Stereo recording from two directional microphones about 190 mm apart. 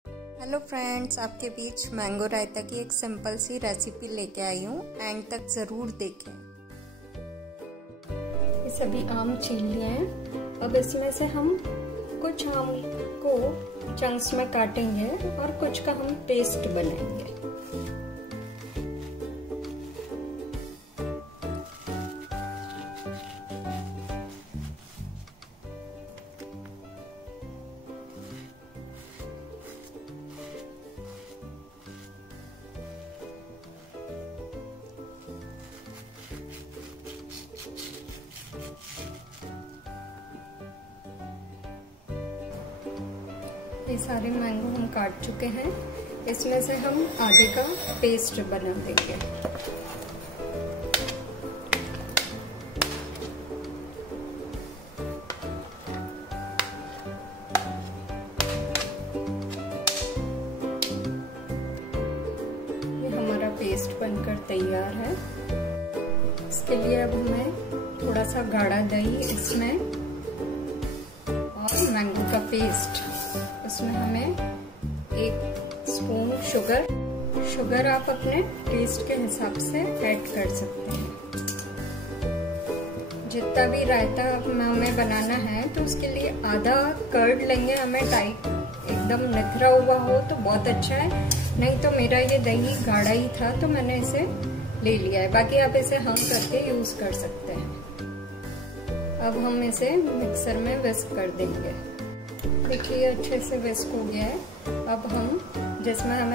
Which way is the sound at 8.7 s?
30° left (ahead or behind).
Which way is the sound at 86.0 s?
50° left (ahead or behind).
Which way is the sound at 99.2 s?
50° left (ahead or behind).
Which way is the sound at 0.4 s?
15° right (ahead or behind).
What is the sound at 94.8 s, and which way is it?
A woman's voice, 50° left (ahead or behind).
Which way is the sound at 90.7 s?
55° left (ahead or behind).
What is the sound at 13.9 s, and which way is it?
A woman's voice, 35° left (ahead or behind).